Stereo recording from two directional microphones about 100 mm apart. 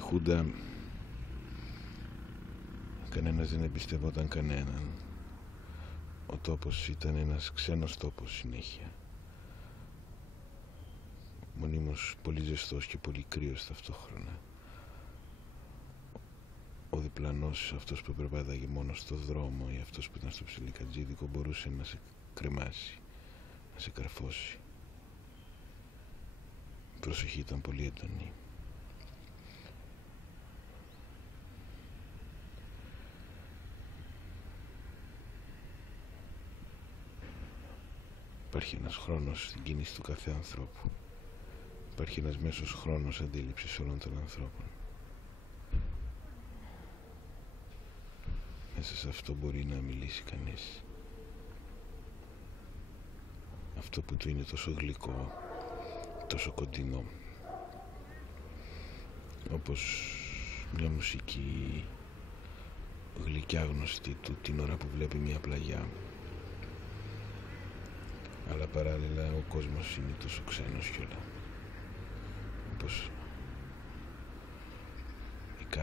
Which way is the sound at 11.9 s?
25° left (ahead or behind).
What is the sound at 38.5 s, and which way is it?
Speech, 20° left (ahead or behind).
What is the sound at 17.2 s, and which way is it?
A man's voice, 35° left (ahead or behind).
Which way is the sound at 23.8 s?
20° left (ahead or behind).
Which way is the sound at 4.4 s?
35° left (ahead or behind).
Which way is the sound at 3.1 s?
30° left (ahead or behind).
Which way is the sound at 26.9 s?
20° left (ahead or behind).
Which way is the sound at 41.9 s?
25° left (ahead or behind).